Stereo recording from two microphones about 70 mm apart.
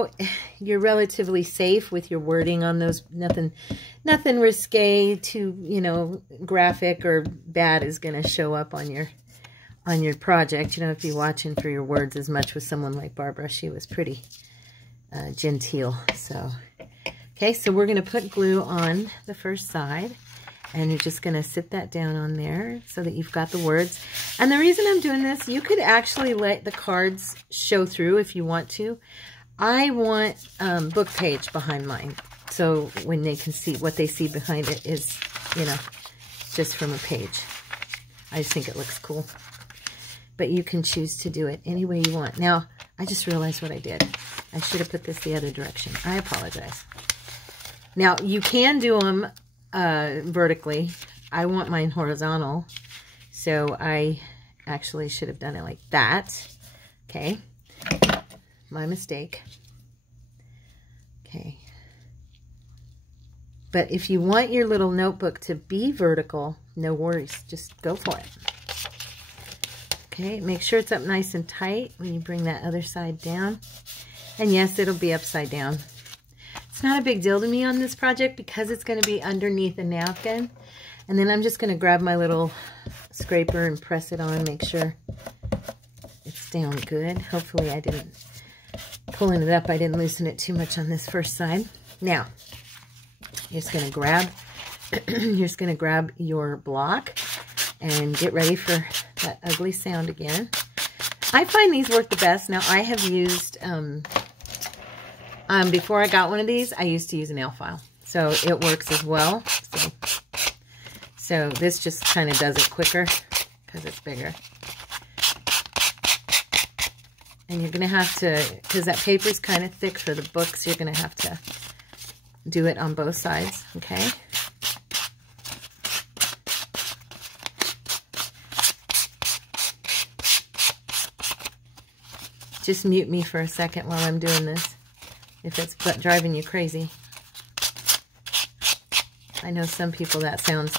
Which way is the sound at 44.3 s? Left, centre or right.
Right.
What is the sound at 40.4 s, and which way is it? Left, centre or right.
Speech, right.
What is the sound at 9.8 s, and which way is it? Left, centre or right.
A woman's voice, right.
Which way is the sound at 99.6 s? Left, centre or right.
Right.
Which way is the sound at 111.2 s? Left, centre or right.
Right.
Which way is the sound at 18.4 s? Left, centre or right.
Right.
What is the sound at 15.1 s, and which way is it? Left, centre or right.
Speech, right.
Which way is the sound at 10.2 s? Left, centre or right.
Right.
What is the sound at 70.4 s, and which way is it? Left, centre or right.
Speech, right.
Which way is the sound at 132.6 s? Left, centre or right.
Right.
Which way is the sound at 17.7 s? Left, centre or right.
Right.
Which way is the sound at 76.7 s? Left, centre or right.
Right.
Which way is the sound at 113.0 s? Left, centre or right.
Right.